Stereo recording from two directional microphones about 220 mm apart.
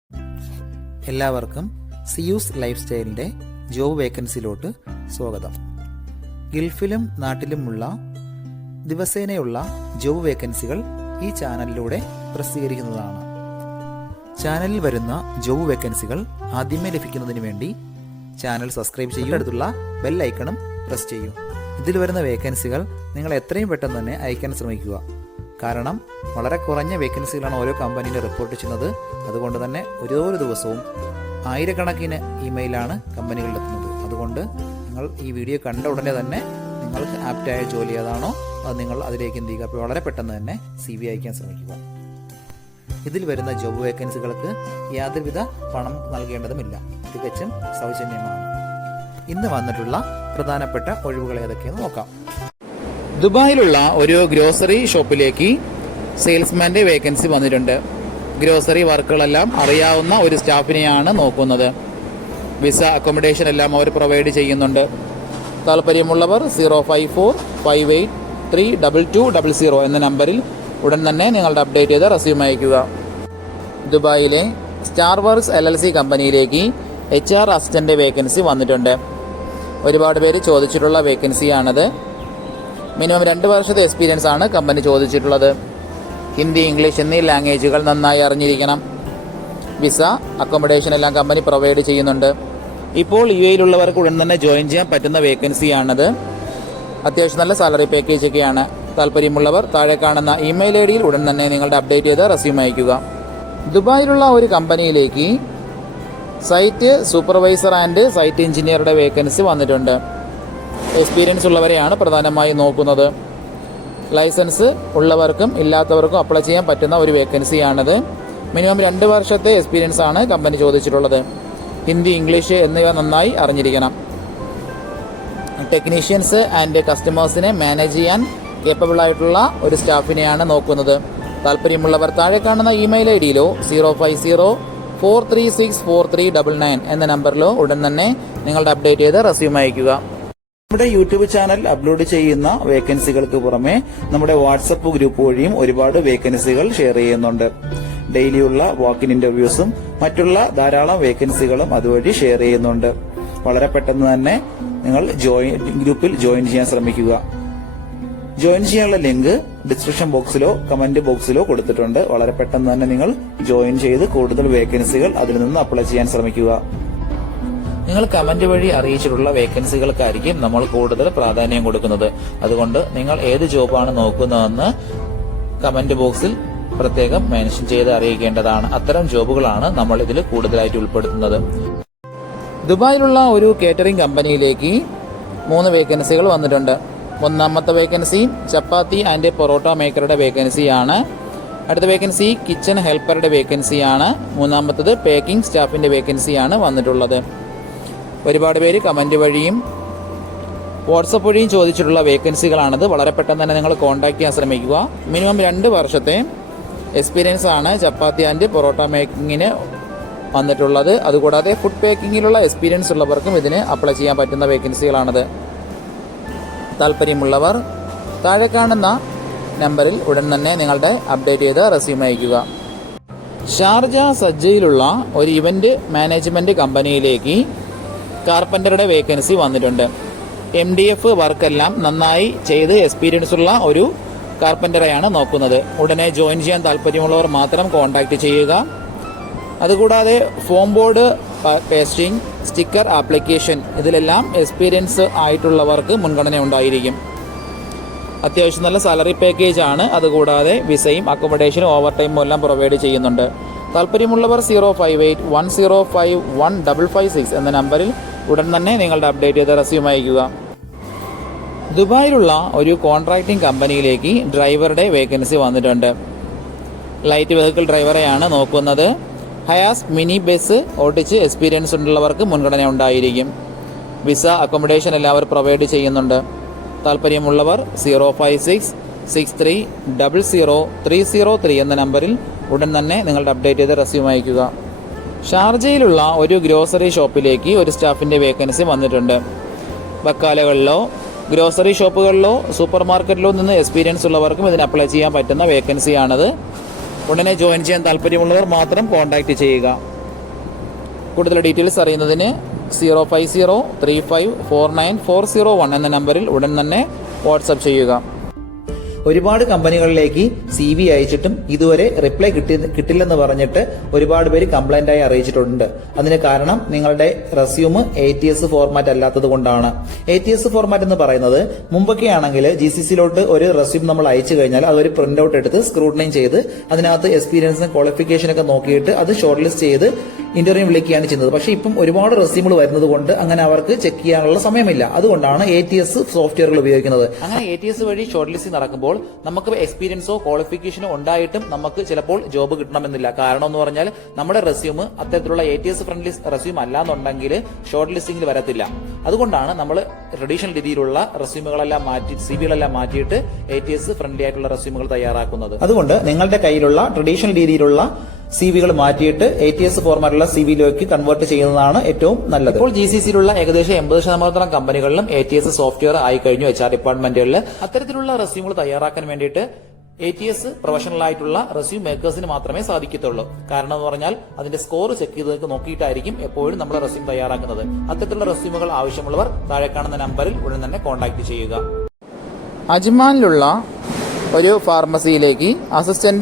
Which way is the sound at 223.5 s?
30° left (ahead or behind).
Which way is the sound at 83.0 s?
20° left (ahead or behind).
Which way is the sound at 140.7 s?
30° left (ahead or behind).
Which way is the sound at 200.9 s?
25° left (ahead or behind).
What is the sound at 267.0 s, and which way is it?
Speech, 30° left (ahead or behind).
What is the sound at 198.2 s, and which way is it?
Speech, 25° left (ahead or behind).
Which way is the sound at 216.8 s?
20° left (ahead or behind).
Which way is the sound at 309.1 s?
30° left (ahead or behind).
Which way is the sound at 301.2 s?
30° left (ahead or behind).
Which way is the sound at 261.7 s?
30° left (ahead or behind).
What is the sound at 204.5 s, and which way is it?
Speech, 30° left (ahead or behind).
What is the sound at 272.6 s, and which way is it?
Speech, 30° left (ahead or behind).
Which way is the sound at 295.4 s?
30° left (ahead or behind).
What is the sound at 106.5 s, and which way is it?
A man's voice, 20° left (ahead or behind).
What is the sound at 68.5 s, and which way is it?
A man's voice, 25° left (ahead or behind).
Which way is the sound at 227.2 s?
30° left (ahead or behind).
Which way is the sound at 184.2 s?
20° left (ahead or behind).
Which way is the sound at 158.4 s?
40° left (ahead or behind).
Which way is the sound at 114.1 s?
25° left (ahead or behind).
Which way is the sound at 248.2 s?
30° left (ahead or behind).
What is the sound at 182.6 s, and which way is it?
Speech, 20° left (ahead or behind).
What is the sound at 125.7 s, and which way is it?
A man's voice, 25° left (ahead or behind).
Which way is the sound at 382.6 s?
25° left (ahead or behind).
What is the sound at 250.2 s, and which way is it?
Speech, 30° left (ahead or behind).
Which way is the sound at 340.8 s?
30° left (ahead or behind).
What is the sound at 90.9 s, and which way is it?
A man's voice, 20° left (ahead or behind).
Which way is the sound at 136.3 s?
25° left (ahead or behind).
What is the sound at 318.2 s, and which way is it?
A man's voice, 30° left (ahead or behind).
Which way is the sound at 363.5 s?
30° left (ahead or behind).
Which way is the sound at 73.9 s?
20° left (ahead or behind).